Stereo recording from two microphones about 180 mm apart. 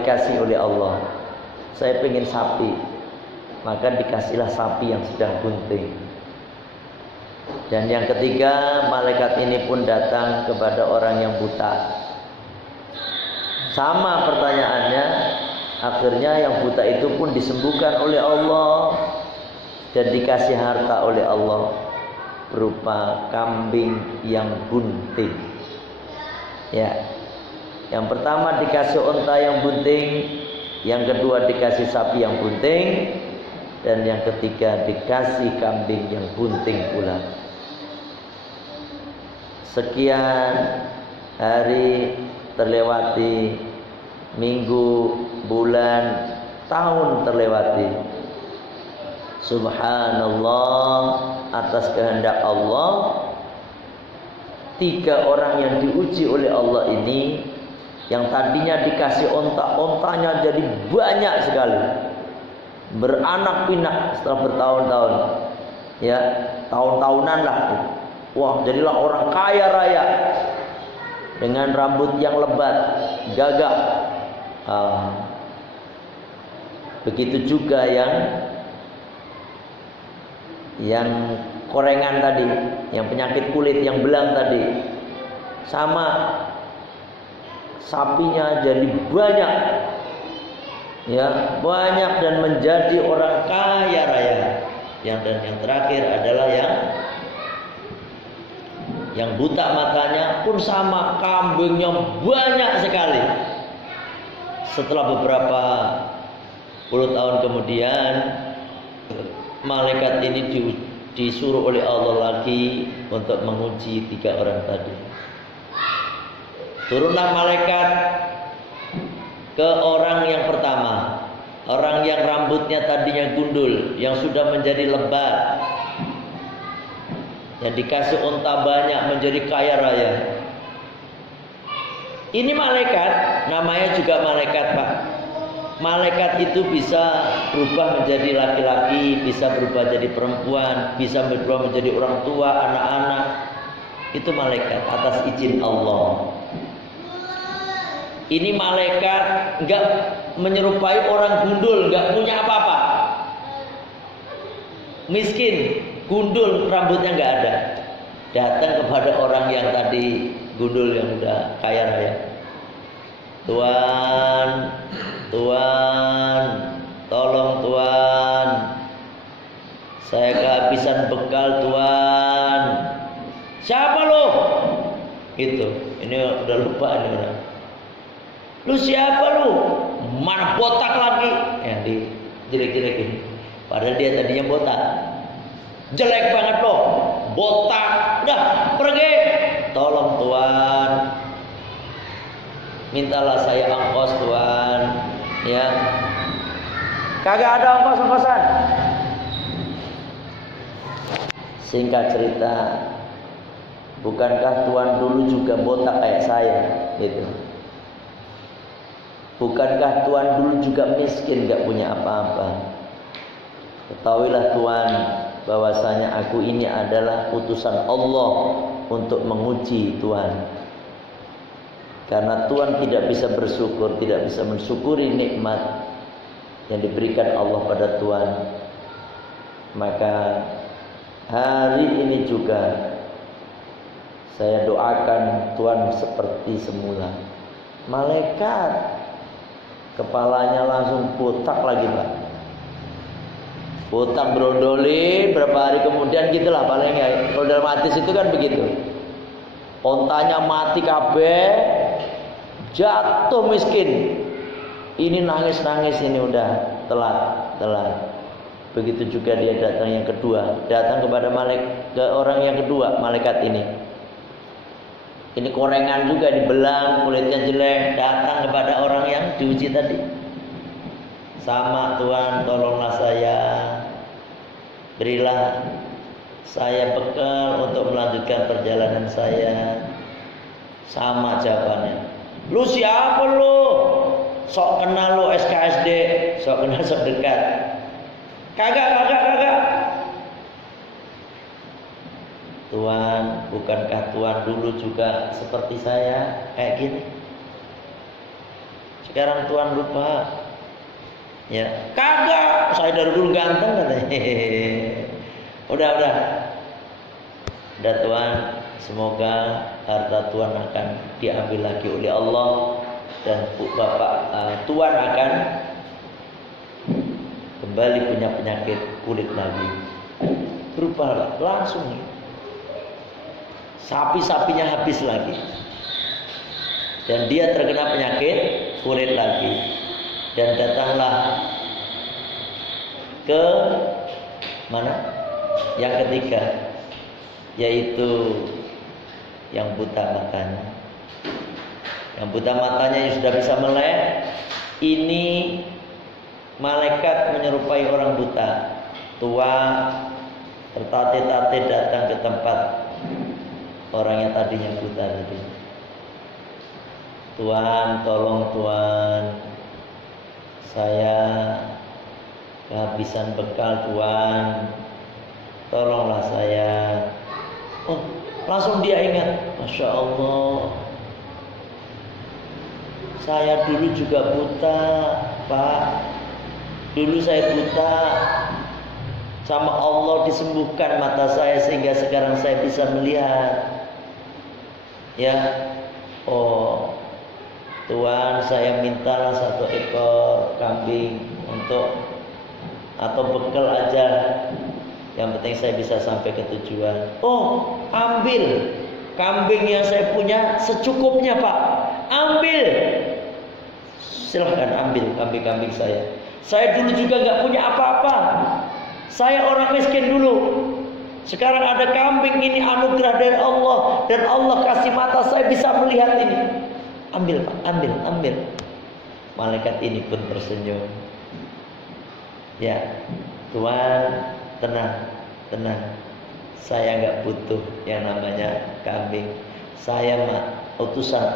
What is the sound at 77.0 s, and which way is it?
A man's voice, 25° left (ahead or behind).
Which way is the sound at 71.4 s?
25° left (ahead or behind).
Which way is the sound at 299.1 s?
35° left (ahead or behind).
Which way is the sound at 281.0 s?
35° left (ahead or behind).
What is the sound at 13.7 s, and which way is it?
Speech, 20° left (ahead or behind).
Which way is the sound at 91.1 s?
20° left (ahead or behind).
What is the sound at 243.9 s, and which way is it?
A man's voice, 25° left (ahead or behind).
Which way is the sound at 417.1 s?
35° left (ahead or behind).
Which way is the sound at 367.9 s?
35° left (ahead or behind).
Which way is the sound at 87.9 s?
20° left (ahead or behind).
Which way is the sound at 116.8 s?
30° left (ahead or behind).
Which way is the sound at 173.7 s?
35° left (ahead or behind).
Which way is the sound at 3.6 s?
20° left (ahead or behind).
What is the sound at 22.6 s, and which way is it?
Speech, 20° left (ahead or behind).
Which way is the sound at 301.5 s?
35° left (ahead or behind).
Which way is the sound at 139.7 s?
35° left (ahead or behind).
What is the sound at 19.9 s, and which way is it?
Speech, 20° left (ahead or behind).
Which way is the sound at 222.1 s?
25° left (ahead or behind).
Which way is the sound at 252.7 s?
25° left (ahead or behind).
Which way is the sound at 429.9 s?
35° left (ahead or behind).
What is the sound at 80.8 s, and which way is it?
A man's voice, 20° left (ahead or behind).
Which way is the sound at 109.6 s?
35° left (ahead or behind).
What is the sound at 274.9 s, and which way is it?
A man's voice, 35° left (ahead or behind).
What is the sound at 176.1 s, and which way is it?
Speech, 30° left (ahead or behind).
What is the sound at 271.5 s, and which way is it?
A man's voice, 35° left (ahead or behind).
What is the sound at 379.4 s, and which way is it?
A man's voice, 35° left (ahead or behind).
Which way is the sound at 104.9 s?
30° left (ahead or behind).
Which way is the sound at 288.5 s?
35° left (ahead or behind).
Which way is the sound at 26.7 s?
25° left (ahead or behind).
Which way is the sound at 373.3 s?
40° left (ahead or behind).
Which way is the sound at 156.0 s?
30° left (ahead or behind).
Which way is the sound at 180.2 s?
35° left (ahead or behind).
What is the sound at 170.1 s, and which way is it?
A man's voice, 30° left (ahead or behind).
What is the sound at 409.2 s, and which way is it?
A man's voice, 35° left (ahead or behind).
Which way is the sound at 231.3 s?
25° left (ahead or behind).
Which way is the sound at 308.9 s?
35° left (ahead or behind).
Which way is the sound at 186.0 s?
35° left (ahead or behind).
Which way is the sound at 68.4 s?
20° left (ahead or behind).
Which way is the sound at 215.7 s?
25° left (ahead or behind).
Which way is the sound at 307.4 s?
35° left (ahead or behind).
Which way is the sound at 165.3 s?
30° left (ahead or behind).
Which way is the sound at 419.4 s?
35° left (ahead or behind).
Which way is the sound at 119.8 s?
30° left (ahead or behind).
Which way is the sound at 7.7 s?
20° left (ahead or behind).